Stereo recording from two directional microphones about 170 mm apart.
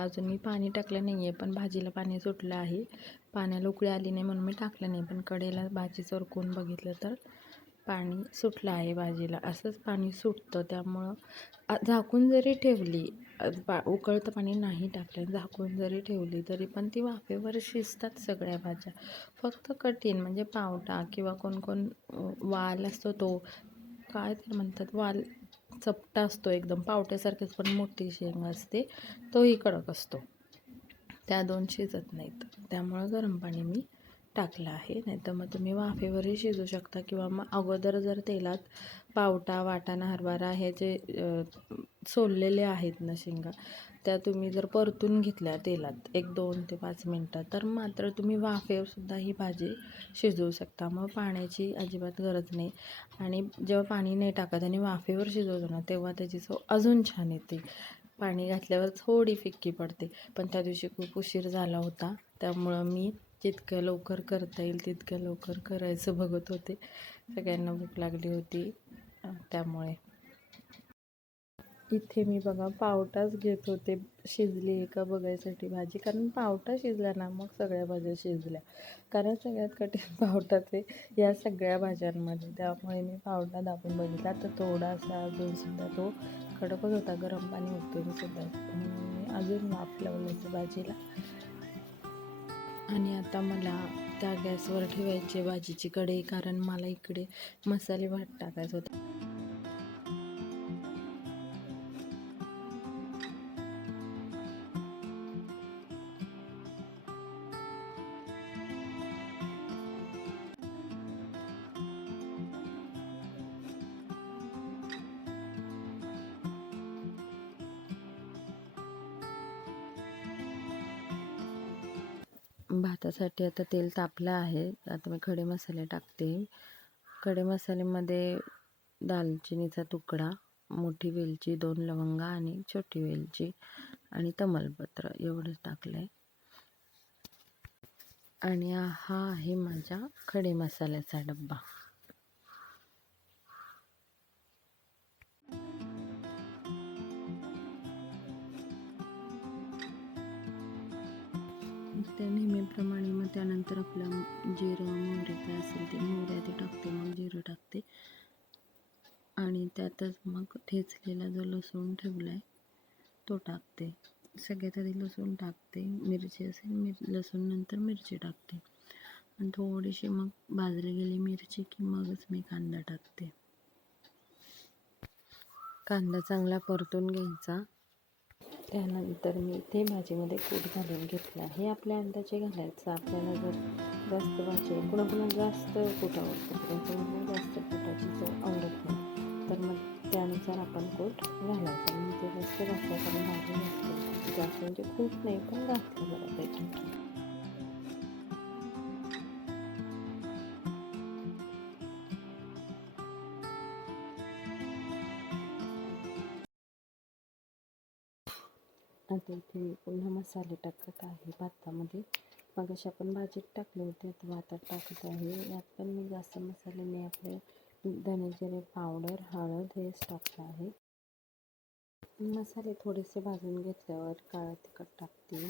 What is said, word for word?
अजून मी पाणी टाकलं नाही आहे, पण भाजीला पाणी सुटलं आहे. पाण्याला उकळी आली नाही म्हणून मी टाकलं नाही, पण कढईला भाजी चरकून बघितलं तर पाणी सुटलं आहे भाजीला. असंच पाणी सुटतं, त्यामुळं झाकून जरी ठेवली, पा उकळतं पाणी नाही टाकलं, झाकून जरी ठेवली तरी पण ती वाफेवर शिजतात सगळ्या भाज्या. फक्त कठीण म्हणजे पावटा किंवा कोण कोण वाल असतो, तो काय तर म्हणतात वाल चपटा असतो एकदम पावट्यासारखेच, पण मोठी शेंग असते, तोही कडक असतो. त्या दोन शिजत नाहीत, त्यामुळं गरम पाणी मी टाकलं आहे. नाही तर मग तुम्ही वाफेवरही शिजू शकता, किंवा मग अगोदर जर तेलात पावटा, वाटाणा, हरभरा हे जे सोललेले आहेत ना शेंगा, त्या तुम्ही जर परतून घेतल्या तेलात एक दोन ते पाच मिनटं, तर मात्र तुम्ही वाफेवरसुद्धा ही भाजी शिजवू शकता. मग पाण्याची अजिबात गरज नाही. आणि जेव्हा पाणी नाही टाकत आणि वाफेवर शिजवतो ना, तेव्हा त्याची चव अजून छान येते. पाणी घातल्यावर थोडी फिक्की पडते, पण त्या दिवशी खूप उशीर झाला होता, त्यामुळं मी जितकं लवकर करता येईल तितकं लवकर करायचं बघत होते. सगळ्यांना भूक लागली होती, त्यामुळे इथे मी बघा पावटाच घेत होते शिजली आहे का बघायसाठी भाजी, कारण पावटा शिजला ना मग सगळ्या भाज्या शिजल्या. कारण सगळ्यात कठीण पावटाच आहे या सगळ्या भाज्यांमध्ये, त्यामुळे मी पावटा दाबून बघितला तर थोडासा अजूनसुद्धा तो कडकच होता. गरम पाणी होते सुद्धा, मी अजून वाफ लावली भाजीला. आणि आता मला त्या गॅसवर ठेवायची भाजीची कढई, कारण मला इकडे मसाले भात टाकायचं होतं. भातासाठी आता तेल तापलं आहे. आता मी खडे मसाले टाकते. खडे मसाल्यामध्ये दालचिनीचा तुकडा, मोठी वेलची, दोन लवंगा आणि छोटी वेलची आणि तमालपत्र एवढंच टाकलं आहे. आणि हा आहे माझा खडे मसाल्याचा डब्बा. त्या नेहमीप्रमाणे मग त्यानंतर आपलं जिरं मोहरी काय असेल ते मोहरी आधी टाकते, मग जिरं टाकते आणि त्यातच मग ठेचलेला जो लसूण ठेवला आहे तो टाकते. सगळ्यात आधी लसूण टाकते, मिरची असेल मिर लसूण नंतर मिरची टाकते आणि थोडीशी मग भाजली गेली मिरची की मगच मी कांदा टाकते. कांदा चांगला परतून घ्यायचा. त्यानंतर मी ते भाजीमध्ये कूट घालून घेतला. हे आपल्या अंदाजे घालायचं. आपल्याला जर जास्त भाजी कुणाकुणा जास्त कूट आवडतं, कुणाकुणा जास्त कुटाची चव आवडत नाही, तर मग त्यानुसार आपण कूट घालायचा. मी ते जास्त घातलं कारण भाजी जास्त जास्त म्हणजे खूप नाही, पण घातलं बऱ्यापैकी. आता इथे मी पुन्हा मसाले टाकत आहे भातामध्ये. मग अशा आपण भाजीत टाकले होते, आता भातात टाकत आहे. यात पण मी जास्त मसाले नाही, आपले धने जिरे पावडर, हळद हेच टाकलं आहे. मसाले थोडेसे भाजून घेतल्यावर काळं तिखट टाकते.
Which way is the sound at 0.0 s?
10° left (ahead or behind).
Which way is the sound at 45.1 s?
20° left (ahead or behind).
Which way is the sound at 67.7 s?
20° left (ahead or behind).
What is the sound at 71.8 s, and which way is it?
Speech, 15° left (ahead or behind).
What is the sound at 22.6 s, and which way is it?
Speech, 15° left (ahead or behind).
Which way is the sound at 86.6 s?
15° left (ahead or behind).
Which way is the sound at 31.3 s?
15° left (ahead or behind).